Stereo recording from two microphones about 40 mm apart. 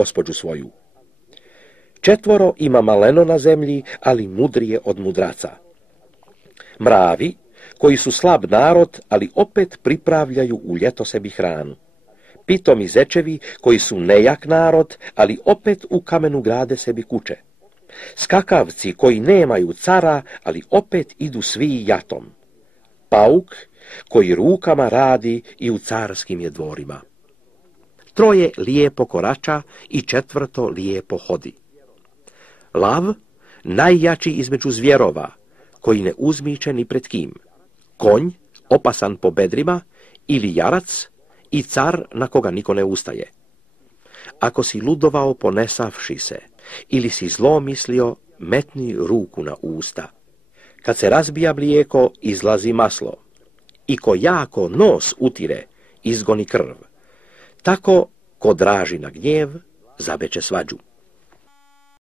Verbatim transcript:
gospođu svoju. Četvoro ima maleno na zemlji, ali mudrije od mudraca. Mravi, koji su slab narod, ali opet pripravljaju u ljeto sebi hranu. Pitomi zečevi, koji su nejak narod, ali opet u kamenu grade sebi kuće. Skakavci, koji nemaju cara, ali opet idu svi jatom. Pauk, koji rukama radi i u carskim je dvorima. Troje lijepo korača i četvrto lijepo hodi. Lav, najjači između zvjerova, koji ne uzmiče ni pred kim. Konj, opasan po bedrima, ili jarac, i car na koga niko ne ustaje. Ako si ludovao ponesavši se, ili si zlo mislio, metni ruku na usta. Kad se razbija mlijeko, izlazi maslo. I ko jako nos utire, izgoni krv. Tako, ko draži na gnjev, zabeće svađu.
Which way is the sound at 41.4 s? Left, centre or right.
Left.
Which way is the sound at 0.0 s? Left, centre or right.
Left.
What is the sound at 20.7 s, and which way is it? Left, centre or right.
Speech, left.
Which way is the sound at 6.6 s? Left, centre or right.
Left.